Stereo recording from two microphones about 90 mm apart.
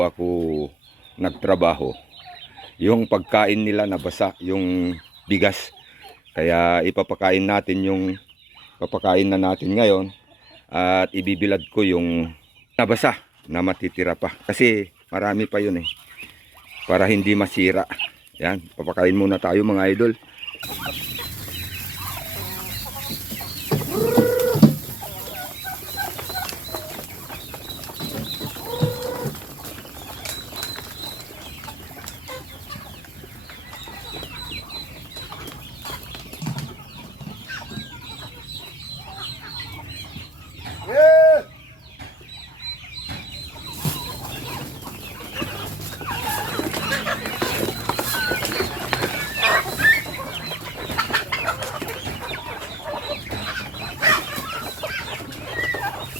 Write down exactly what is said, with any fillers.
ako nagtrabaho, yung pagkain nila nabasa, yung bigas. Kaya ipapakain natin yung papakain na natin ngayon at ibibilad ko yung nabasa na matitira pa. Kasi marami pa yun eh. Para hindi masira. Yan, papakain muna tayo mga idol.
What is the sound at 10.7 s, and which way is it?
Speech, 25° left (ahead or behind).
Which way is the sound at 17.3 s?
30° left (ahead or behind).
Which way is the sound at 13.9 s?
25° left (ahead or behind).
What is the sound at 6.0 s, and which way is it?
Speech, 20° left (ahead or behind).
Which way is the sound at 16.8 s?
15° left (ahead or behind).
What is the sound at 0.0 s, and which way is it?
Speech, 15° left (ahead or behind).